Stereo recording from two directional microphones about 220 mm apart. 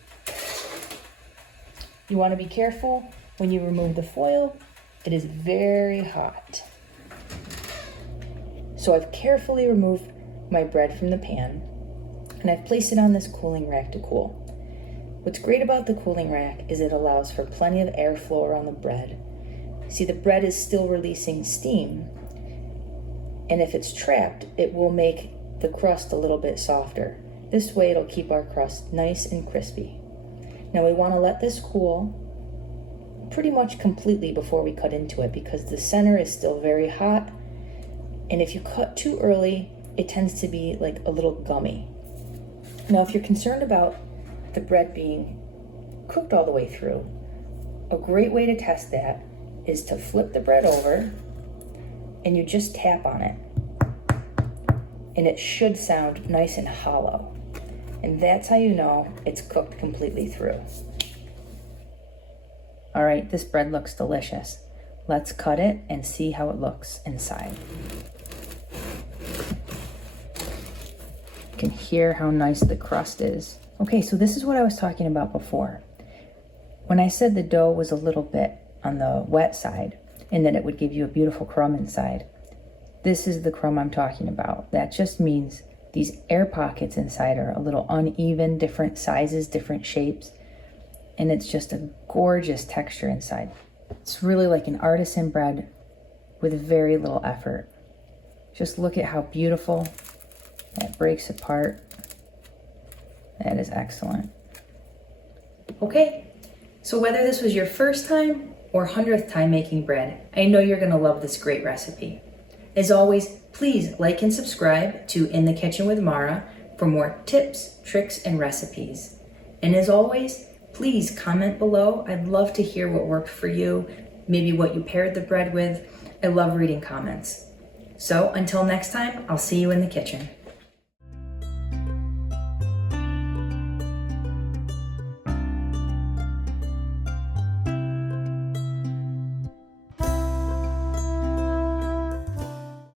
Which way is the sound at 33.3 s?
35° right (ahead or behind).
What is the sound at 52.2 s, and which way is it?
A woman's voice, 40° right (ahead or behind).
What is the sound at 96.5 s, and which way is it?
Speech, 20° left (ahead or behind).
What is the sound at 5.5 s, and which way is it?
A woman's voice, 40° right (ahead or behind).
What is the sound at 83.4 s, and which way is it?
Speech, 10° left (ahead or behind).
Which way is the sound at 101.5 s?
10° left (ahead or behind).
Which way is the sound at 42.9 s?
30° right (ahead or behind).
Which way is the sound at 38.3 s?
35° right (ahead or behind).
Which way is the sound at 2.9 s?
25° right (ahead or behind).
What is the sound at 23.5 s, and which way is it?
A woman's voice, 40° right (ahead or behind).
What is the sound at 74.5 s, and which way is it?
Speech, 10° left (ahead or behind).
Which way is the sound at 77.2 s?
10° left (ahead or behind).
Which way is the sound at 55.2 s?
45° right (ahead or behind).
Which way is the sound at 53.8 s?
5° left (ahead or behind).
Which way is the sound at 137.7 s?
Centre (ahead or behind).